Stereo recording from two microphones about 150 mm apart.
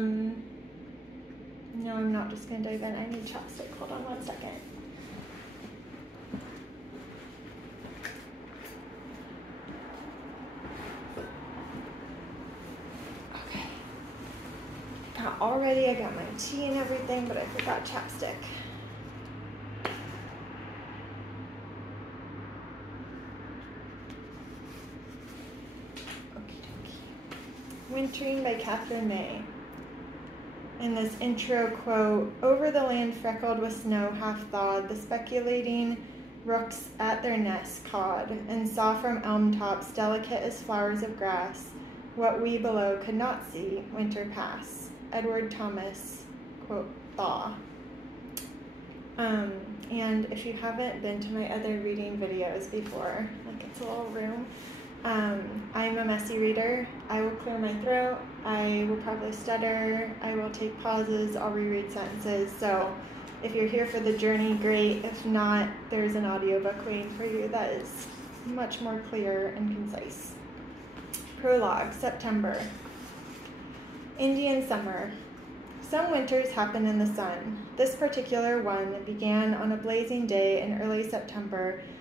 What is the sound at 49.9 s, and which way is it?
A woman's voice, 20° right (ahead or behind).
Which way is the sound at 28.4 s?
20° right (ahead or behind).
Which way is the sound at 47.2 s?
20° right (ahead or behind).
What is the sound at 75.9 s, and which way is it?
A woman's voice, 20° right (ahead or behind).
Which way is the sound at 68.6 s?
20° right (ahead or behind).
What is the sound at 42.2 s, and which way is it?
A woman's voice, 20° right (ahead or behind).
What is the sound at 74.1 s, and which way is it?
A woman's voice, 20° right (ahead or behind).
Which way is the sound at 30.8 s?
20° right (ahead or behind).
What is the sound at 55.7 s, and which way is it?
A woman's voice, 20° right (ahead or behind).